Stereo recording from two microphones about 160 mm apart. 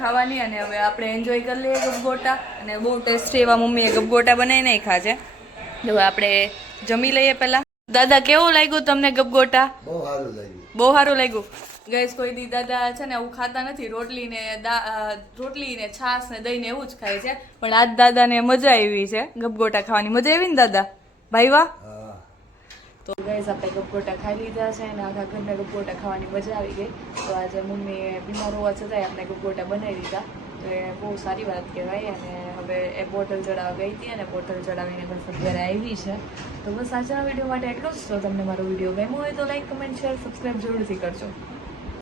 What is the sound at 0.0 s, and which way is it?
Speech, 10° left (ahead or behind).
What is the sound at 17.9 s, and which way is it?
Speech, 10° left (ahead or behind).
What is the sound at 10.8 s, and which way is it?
A woman's voice, 10° left (ahead or behind).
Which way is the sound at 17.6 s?
30° left (ahead or behind).